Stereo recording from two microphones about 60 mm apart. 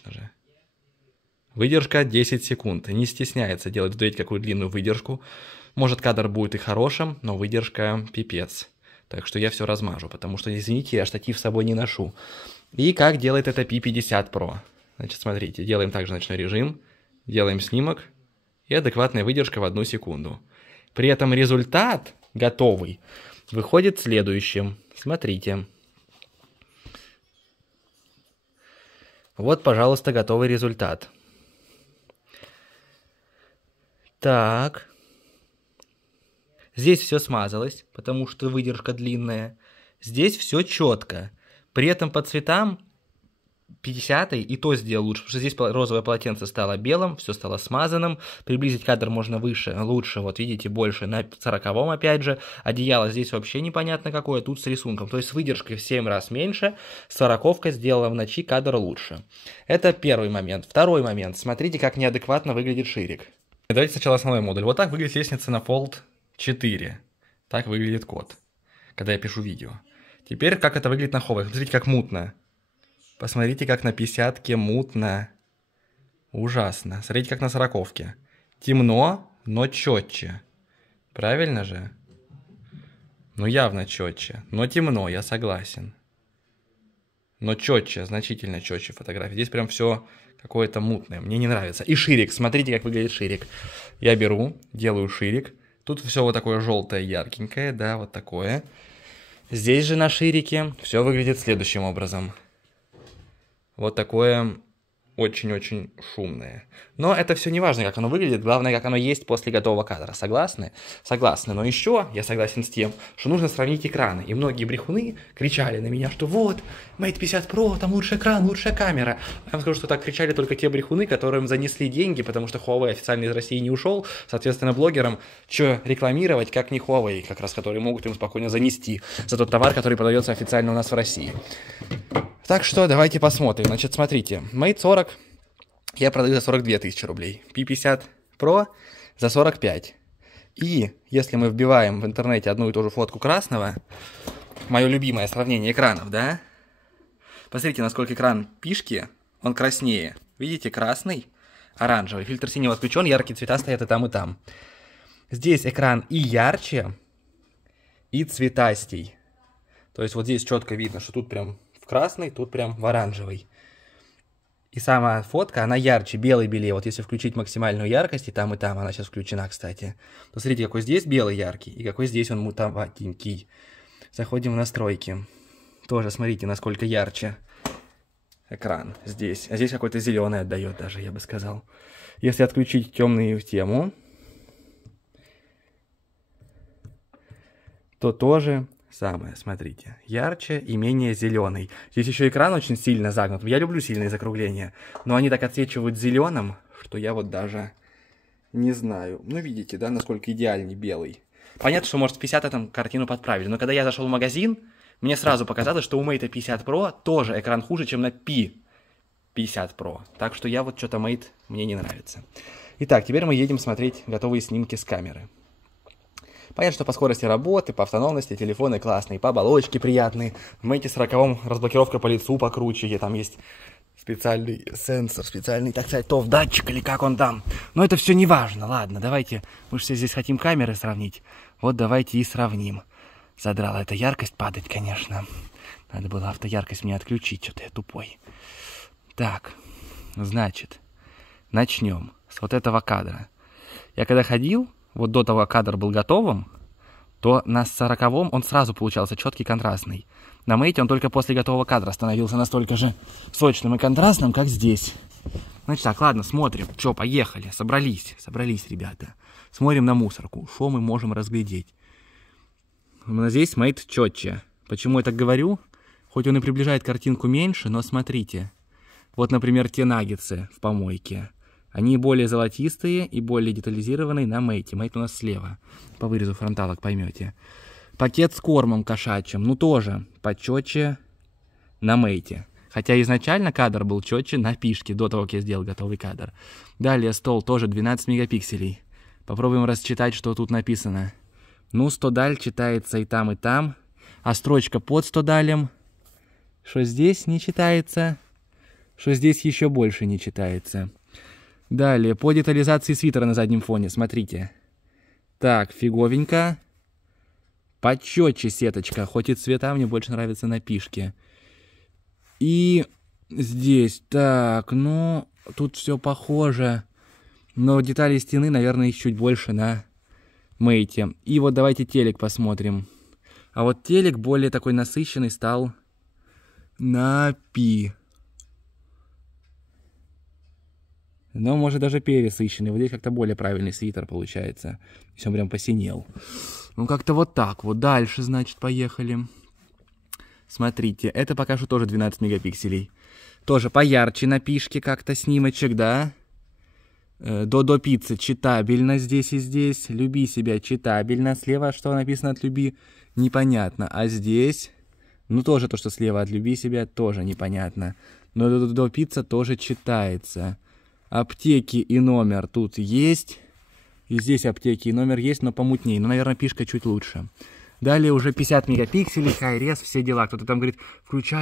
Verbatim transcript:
Выдержка десять секунд. Не стесняется делать вдруг какую длинную выдержку. Может, кадр будет и хорошим, но выдержка пипец. Так что я все размажу, потому что, извините, я штатив с собой не ношу. И как делает это пи пятьдесят про? Значит, смотрите, делаем также ночной режим, делаем снимок и адекватная выдержка в одну секунду. При этом результат готовый выходит следующим. Смотрите. Вот, пожалуйста, готовый результат. Так. Здесь все смазалось, потому что выдержка длинная. Здесь все четко. При этом по цветам пятидесятый и то сделал лучше, потому что здесь розовое полотенце стало белым, все стало смазанным. Приблизить кадр можно выше, лучше, вот видите, больше на сороковом опять же. Одеяло здесь вообще непонятно какое, тут с рисунком. То есть с выдержкой в семь раз меньше, сороковка сделала в ночи кадр лучше. Это первый момент. Второй момент. Смотрите, как неадекватно выглядит ширик. Давайте сначала основной модуль. Вот так выглядит лестница на Fold четыре. Так выглядит код, когда я пишу видео. Теперь как это выглядит на Huawei. Смотрите, как мутно. Посмотрите, как на пятидесятке мутно. Ужасно. Смотрите, как на сороковке. Темно, но четче. Правильно же? Ну, явно четче. Но темно, я согласен. Но четче, значительно четче фотографии. Здесь прям все какое-то мутное. Мне не нравится. И ширик. Смотрите, как выглядит ширик. Я беру, делаю ширик. Тут все вот такое желтое, яркенькое, да, вот такое. Здесь же на ширике все выглядит следующим образом. Вот такое очень-очень шумное. Но это все не важно, как оно выглядит. Главное, как оно есть после готового кадра. Согласны? Согласны. Но еще я согласен с тем, что нужно сравнить экраны. И многие брехуны кричали на меня, что вот, Mate пятьдесят про, там лучший экран, лучшая камера. Я вам скажу, что так кричали только те брехуны, которым занесли деньги, потому что Huawei официально из России не ушел. Соответственно, блогерам что рекламировать, как не Huawei, как раз которые могут им спокойно занести за тот товар, который продается официально у нас в России. Так что давайте посмотрим. Значит, смотрите, Mate сорок я продаю за сорок две тысячи рублей, пи пятьдесят про за сорок пять. И если мы вбиваем в интернете одну и ту же фотку красного, мое любимое сравнение экранов, да? Посмотрите, насколько экран пишки, он краснее. Видите, красный, оранжевый, фильтр синего отключен, яркие цвета стоят и там, и там. Здесь экран и ярче, и цветастей. То есть вот здесь четко видно, что тут прям в красный, тут прям в оранжевый. И сама фотка, она ярче, белый белее. Вот если включить максимальную яркость, и там, и там, она сейчас включена, кстати, то смотрите, какой здесь белый яркий, и какой здесь он мутоватенький. Заходим в настройки. Тоже смотрите, насколько ярче экран здесь. А здесь какой-то зеленый отдает даже, я бы сказал. Если отключить темную тему, то тоже самое, смотрите, ярче и менее зеленый. Здесь еще экран очень сильно загнут. Я люблю сильные закругления, но они так отсвечивают зеленым, что я вот даже не знаю. Ну, видите, да, насколько идеальный белый. Понятно, что, может, в пятидесятом картину подправили, но когда я зашел в магазин, мне сразу показалось, что у Mate пятьдесят Pro тоже экран хуже, чем на Пи пятьдесят Pro. Так что я вот что-то Mate мне не нравится. Итак, теперь мы едем смотреть готовые снимки с камеры. Понятно, что по скорости работы, по автономности телефоны классные, по оболочке приятные. В Mate сороковом разблокировка по лицу покруче, там есть специальный сенсор, специальный, так сказать, тоф датчик или как он там. Но это все не важно, ладно, давайте, мы же все здесь хотим камеры сравнить. Вот давайте и сравним. Задрала эта яркость падать, конечно. Надо было автояркость мне отключить, что-то я тупой. Так, значит, начнем с вот этого кадра. Я когда ходил, вот до того кадр был готовым, то на сороковом он сразу получался четкий, контрастный. На Mate он только после готового кадра становился настолько же сочным и контрастным, как здесь. Значит так, ладно, смотрим. Че, поехали, собрались, собрались, ребята. Смотрим на мусорку, что мы можем разглядеть. Здесь Mate четче. Почему я так говорю? Хоть он и приближает картинку меньше, но смотрите. Вот, например, те наггетсы в помойке. Они более золотистые и более детализированные на Mate. Mate у нас слева. По вырезу фронталок поймете. Пакет с кормом кошачьим, ну тоже почетче на Mate. Хотя изначально кадр был четче на пишке, до того, как я сделал готовый кадр. Далее стол тоже двенадцать мегапикселей. Попробуем расчитать, что тут написано. Ну, сто даль читается и там, и там. А строчка под сто далем, что здесь не читается, что здесь еще больше не читается. Далее, по детализации свитера на заднем фоне, смотрите. Так, фиговенько. Почетче сеточка, хоть и цвета мне больше нравятся на пишке. И здесь, так, ну, тут все похоже. Но детали стены, наверное, чуть больше на Mate. И вот давайте телек посмотрим. А вот телек более такой насыщенный стал на Пи. Но может даже пересыщенный. Вот здесь как-то более правильный свитер получается. Все прям посинел. Ну как-то вот так. Вот дальше, значит, поехали. Смотрите, это пока что тоже двенадцать мегапикселей. Тоже поярче на пишке как-то снимочек, да? Додо пицца читабельно здесь и здесь. Люби себя читабельно. Слева что написано от люби? Непонятно. А здесь, ну тоже то, что слева от люби себя, тоже непонятно. Но Додо пицца тоже читается. Аптеки и номер тут есть. И здесь аптеки и номер есть, но помутнее. Ну, наверное, пишка чуть лучше. Далее уже пятьдесят мегапикселей, хай-рез, все дела. Кто-то там говорит, включай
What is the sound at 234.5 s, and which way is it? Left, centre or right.
Speech, right.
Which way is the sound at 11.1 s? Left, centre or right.
Left.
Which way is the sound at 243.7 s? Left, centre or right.
Left.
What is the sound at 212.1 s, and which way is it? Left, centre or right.
A man's voice, left.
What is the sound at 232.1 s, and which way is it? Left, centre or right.
Speech, centre.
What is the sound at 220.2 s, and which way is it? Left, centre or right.
Speech, left.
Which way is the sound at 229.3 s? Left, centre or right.
Left.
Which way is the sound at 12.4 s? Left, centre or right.
Left.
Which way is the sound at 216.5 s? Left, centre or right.
Left.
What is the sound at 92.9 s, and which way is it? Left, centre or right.
Speech, left.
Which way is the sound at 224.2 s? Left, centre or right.
Left.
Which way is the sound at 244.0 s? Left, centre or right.
Left.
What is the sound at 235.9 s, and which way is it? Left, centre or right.
Speech, right.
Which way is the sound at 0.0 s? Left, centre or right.
Left.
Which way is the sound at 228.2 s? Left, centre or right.
Right.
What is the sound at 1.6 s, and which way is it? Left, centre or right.
Speech, left.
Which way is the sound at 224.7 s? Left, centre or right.
Left.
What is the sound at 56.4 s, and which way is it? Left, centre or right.
Speech, centre.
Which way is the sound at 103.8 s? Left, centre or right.
Left.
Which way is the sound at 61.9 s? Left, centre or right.
Left.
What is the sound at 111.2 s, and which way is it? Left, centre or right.
Speech, left.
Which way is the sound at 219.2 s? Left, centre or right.
Left.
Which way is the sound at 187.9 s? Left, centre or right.
Right.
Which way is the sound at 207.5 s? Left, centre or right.
Left.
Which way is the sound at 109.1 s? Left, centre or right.
Left.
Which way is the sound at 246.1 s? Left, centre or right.
Left.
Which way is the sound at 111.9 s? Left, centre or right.
Centre.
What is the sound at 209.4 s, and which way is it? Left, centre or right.
Speech, left.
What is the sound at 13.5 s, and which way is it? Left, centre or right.
Speech, left.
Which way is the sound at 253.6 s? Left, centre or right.
Right.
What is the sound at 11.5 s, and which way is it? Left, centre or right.
Speech, left.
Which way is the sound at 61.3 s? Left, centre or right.
Left.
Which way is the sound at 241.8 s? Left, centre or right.
Centre.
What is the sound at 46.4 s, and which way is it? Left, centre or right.
Speech, left.